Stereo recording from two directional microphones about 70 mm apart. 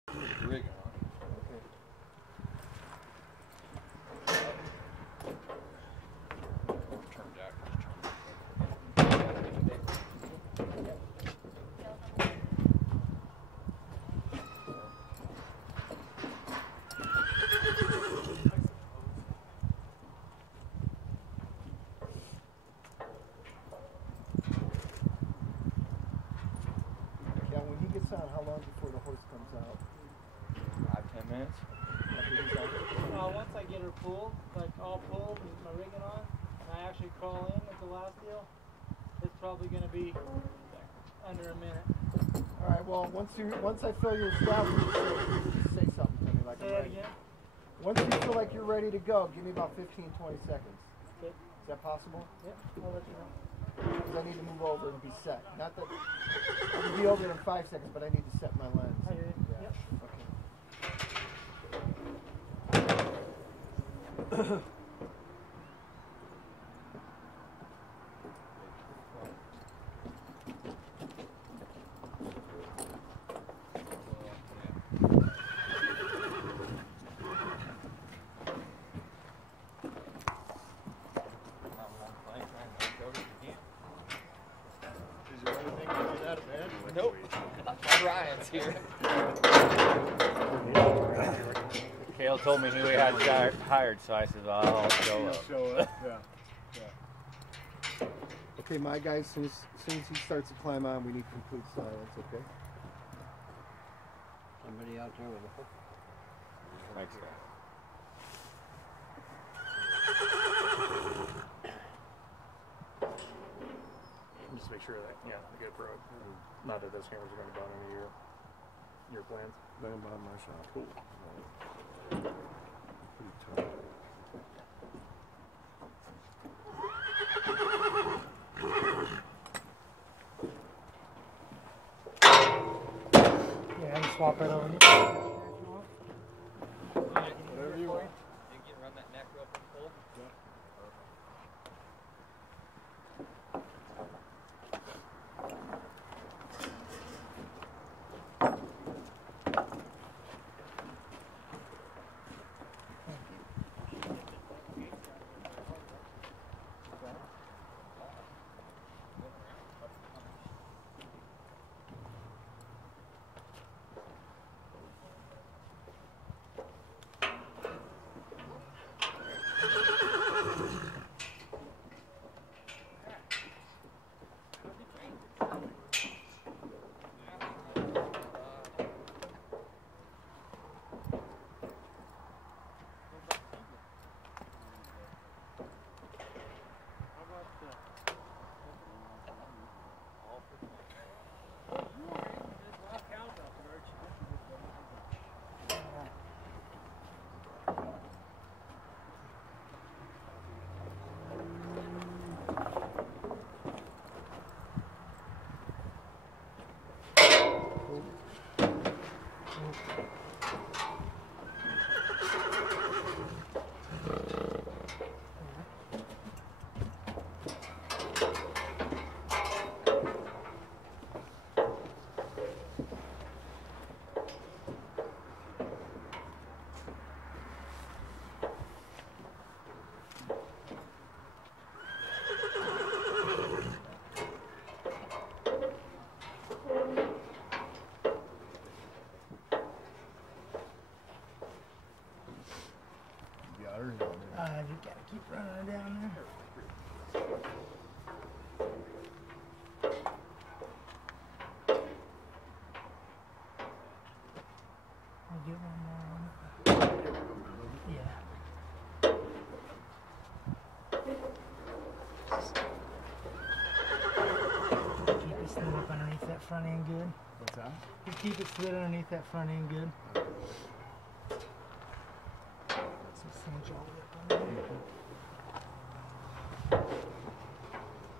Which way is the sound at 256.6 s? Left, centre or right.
Right.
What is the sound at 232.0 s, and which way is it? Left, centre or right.
Neigh, right.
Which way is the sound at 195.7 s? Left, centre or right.
Centre.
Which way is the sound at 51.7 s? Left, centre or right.
Left.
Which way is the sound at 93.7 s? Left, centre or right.
Right.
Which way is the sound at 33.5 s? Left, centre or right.
Centre.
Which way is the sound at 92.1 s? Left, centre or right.
Right.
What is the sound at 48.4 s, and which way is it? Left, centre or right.
Speech, left.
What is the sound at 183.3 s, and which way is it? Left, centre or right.
Arrow, right.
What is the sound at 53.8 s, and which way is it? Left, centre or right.
Speech, left.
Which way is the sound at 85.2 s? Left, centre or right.
Centre.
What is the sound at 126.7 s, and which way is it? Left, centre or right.
Neigh, right.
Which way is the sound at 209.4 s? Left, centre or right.
Centre.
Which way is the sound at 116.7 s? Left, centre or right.
Left.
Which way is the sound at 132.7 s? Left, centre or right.
Centre.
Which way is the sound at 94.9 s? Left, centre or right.
Centre.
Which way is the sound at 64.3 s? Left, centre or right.
Left.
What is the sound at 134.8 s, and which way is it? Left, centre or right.
Hammer, centre.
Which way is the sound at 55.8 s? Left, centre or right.
Right.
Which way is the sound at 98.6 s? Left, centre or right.
Left.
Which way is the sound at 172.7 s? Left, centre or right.
Centre.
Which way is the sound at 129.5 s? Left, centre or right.
Right.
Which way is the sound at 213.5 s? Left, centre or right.
Centre.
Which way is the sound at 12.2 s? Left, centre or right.
Centre.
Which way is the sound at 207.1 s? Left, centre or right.
Centre.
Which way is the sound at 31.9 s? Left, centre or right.
Right.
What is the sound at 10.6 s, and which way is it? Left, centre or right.
Keys jangling, centre.